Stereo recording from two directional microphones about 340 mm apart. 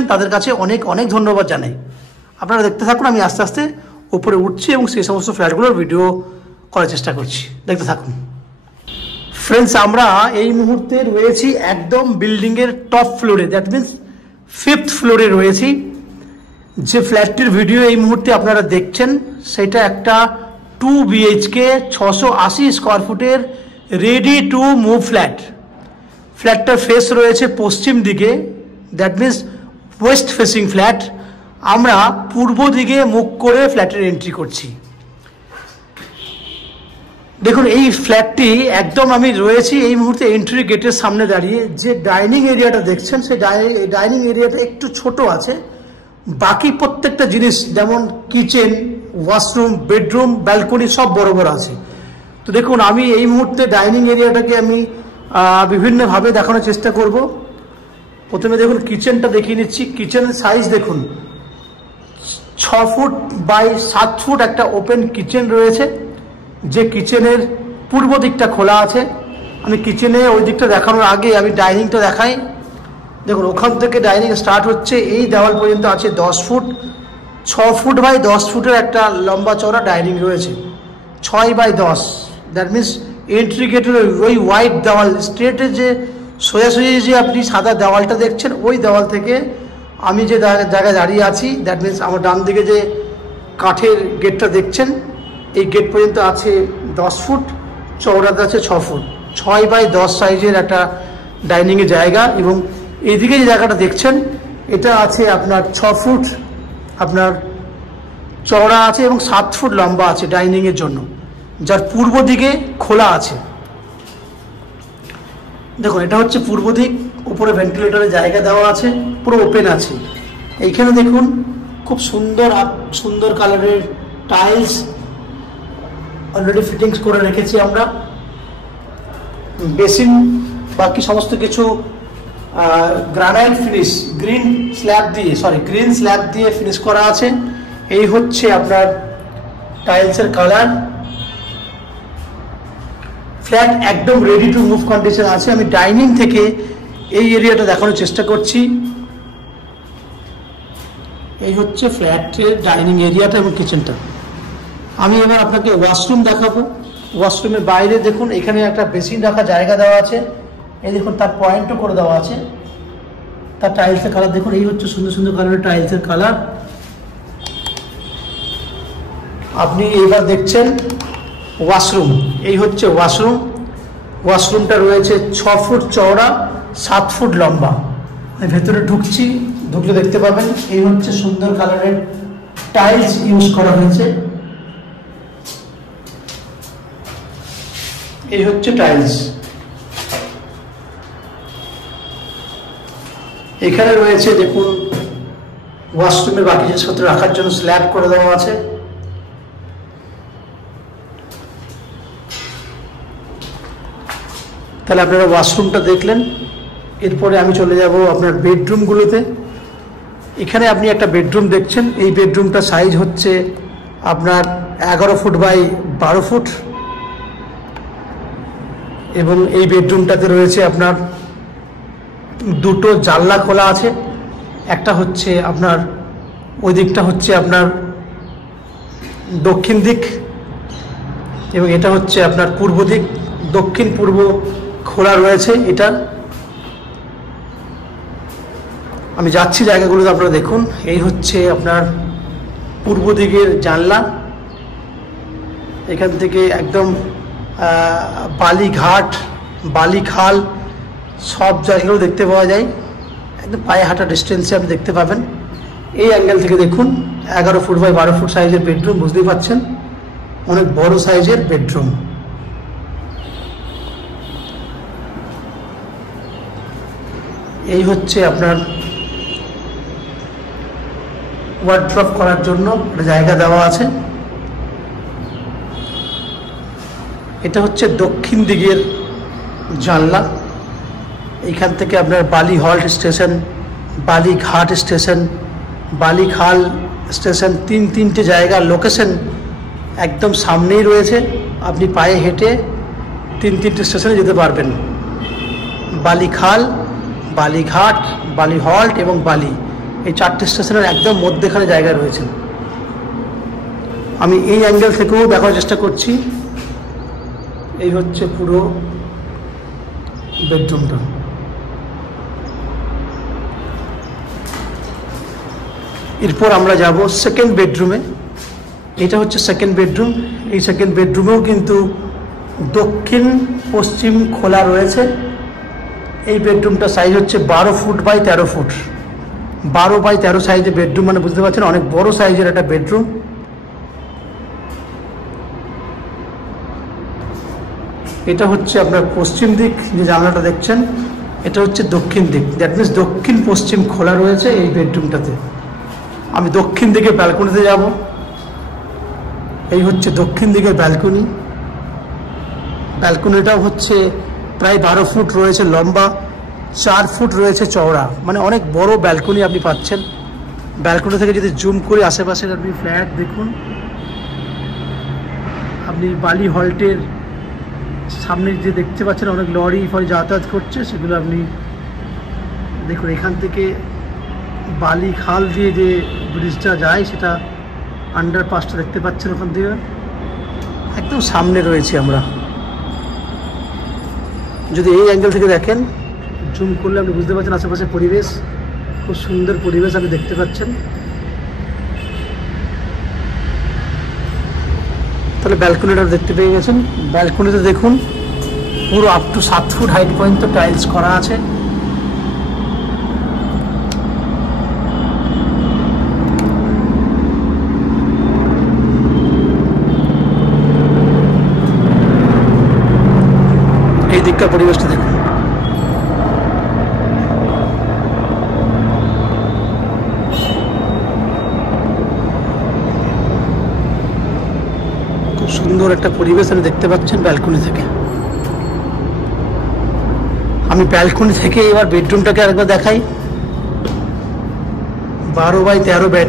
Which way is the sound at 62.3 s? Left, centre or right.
Centre.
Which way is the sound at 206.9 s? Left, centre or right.
Centre.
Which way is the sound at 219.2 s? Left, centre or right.
Centre.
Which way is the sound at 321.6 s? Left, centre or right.
Centre.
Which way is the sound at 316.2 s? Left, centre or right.
Centre.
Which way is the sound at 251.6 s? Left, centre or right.
Centre.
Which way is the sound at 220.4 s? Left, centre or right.
Centre.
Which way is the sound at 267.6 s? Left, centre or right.
Centre.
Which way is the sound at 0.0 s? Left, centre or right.
Centre.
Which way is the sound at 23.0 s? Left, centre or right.
Centre.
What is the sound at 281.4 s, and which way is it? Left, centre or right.
A man's voice, centre.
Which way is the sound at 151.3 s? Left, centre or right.
Centre.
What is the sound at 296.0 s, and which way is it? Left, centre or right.
A man's voice, centre.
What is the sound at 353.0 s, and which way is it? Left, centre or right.
A man's voice, centre.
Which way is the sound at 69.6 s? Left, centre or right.
Centre.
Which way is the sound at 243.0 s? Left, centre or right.
Centre.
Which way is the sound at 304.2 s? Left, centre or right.
Centre.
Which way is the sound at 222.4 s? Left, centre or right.
Centre.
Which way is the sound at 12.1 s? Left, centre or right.
Centre.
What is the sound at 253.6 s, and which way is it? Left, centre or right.
A man's voice, centre.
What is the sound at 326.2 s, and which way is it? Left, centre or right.
A man's voice, centre.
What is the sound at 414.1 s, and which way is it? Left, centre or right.
A man's voice, centre.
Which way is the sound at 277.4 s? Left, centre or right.
Centre.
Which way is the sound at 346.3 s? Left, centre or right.
Centre.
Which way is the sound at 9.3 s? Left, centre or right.
Centre.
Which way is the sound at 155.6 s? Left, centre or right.
Centre.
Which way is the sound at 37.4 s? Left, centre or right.
Centre.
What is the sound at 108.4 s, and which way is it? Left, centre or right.
A man's voice, centre.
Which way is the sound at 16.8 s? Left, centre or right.
Centre.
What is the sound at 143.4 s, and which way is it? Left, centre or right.
A man's voice, centre.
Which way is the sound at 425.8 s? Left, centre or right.
Centre.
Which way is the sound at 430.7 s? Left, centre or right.
Centre.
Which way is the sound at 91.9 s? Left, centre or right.
Centre.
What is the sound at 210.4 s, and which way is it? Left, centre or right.
A man's voice, centre.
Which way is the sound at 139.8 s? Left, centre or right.
Centre.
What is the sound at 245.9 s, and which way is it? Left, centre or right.
A man's voice, centre.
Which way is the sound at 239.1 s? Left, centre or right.
Centre.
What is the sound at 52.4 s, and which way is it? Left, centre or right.
A man's voice, centre.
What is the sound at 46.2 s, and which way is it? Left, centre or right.
A man's voice, centre.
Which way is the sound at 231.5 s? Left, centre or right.
Centre.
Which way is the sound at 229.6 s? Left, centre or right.
Centre.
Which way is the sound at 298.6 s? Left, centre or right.
Centre.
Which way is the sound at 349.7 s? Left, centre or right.
Centre.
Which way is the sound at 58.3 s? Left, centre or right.
Centre.